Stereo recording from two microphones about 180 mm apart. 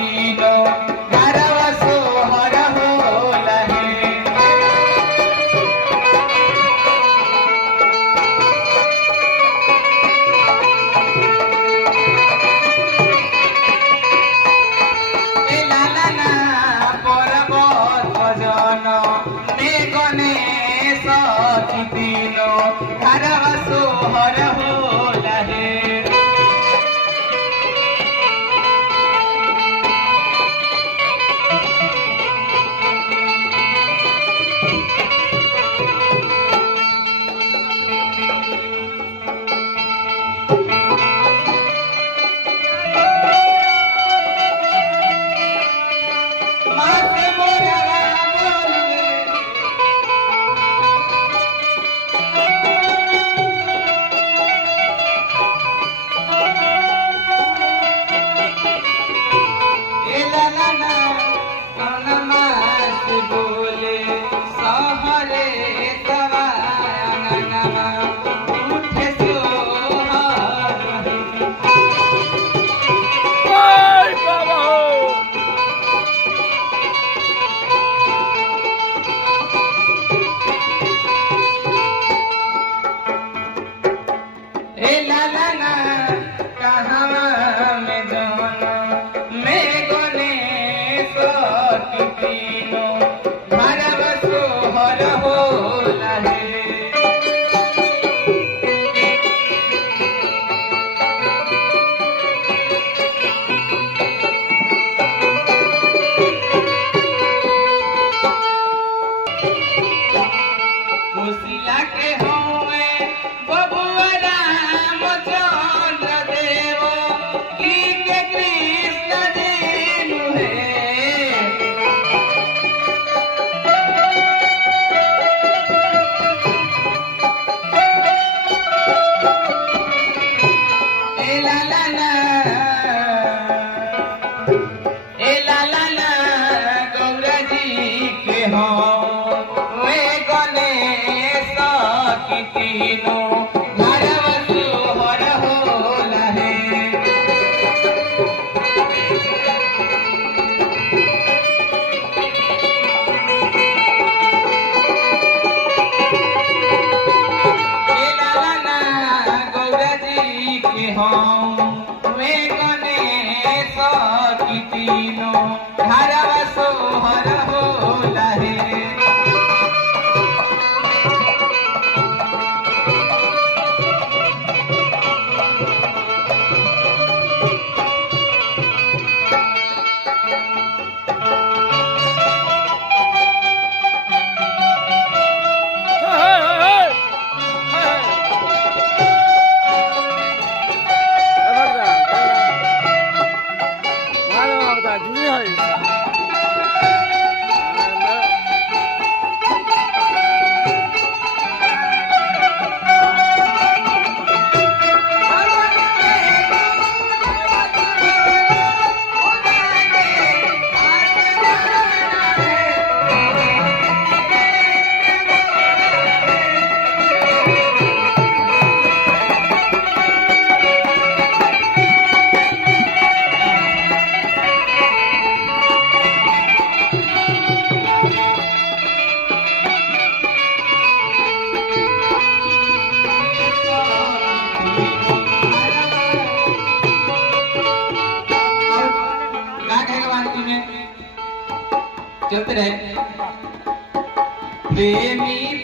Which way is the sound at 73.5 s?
10° left (ahead or behind).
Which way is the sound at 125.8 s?
50° right (ahead or behind).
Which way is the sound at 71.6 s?
15° right (ahead or behind).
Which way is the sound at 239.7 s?
35° right (ahead or behind).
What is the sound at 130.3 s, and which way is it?
Music, 50° right (ahead or behind).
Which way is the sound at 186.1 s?
Centre (ahead or behind).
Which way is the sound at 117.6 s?
35° right (ahead or behind).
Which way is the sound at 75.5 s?
20° right (ahead or behind).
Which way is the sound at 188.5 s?
35° right (ahead or behind).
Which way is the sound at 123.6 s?
50° right (ahead or behind).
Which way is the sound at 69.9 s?
40° right (ahead or behind).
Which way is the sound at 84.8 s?
45° right (ahead or behind).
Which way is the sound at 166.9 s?
40° right (ahead or behind).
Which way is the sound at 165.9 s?
35° right (ahead or behind).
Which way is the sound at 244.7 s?
35° right (ahead or behind).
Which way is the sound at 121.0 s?
50° right (ahead or behind).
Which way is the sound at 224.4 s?
45° right (ahead or behind).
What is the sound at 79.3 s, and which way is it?
Music, 20° right (ahead or behind).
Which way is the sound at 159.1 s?
30° right (ahead or behind).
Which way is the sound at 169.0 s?
40° right (ahead or behind).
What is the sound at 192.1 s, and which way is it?
Music, 15° left (ahead or behind).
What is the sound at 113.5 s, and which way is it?
Music, 35° right (ahead or behind).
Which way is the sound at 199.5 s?
10° right (ahead or behind).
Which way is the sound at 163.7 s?
40° right (ahead or behind).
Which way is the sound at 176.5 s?
20° right (ahead or behind).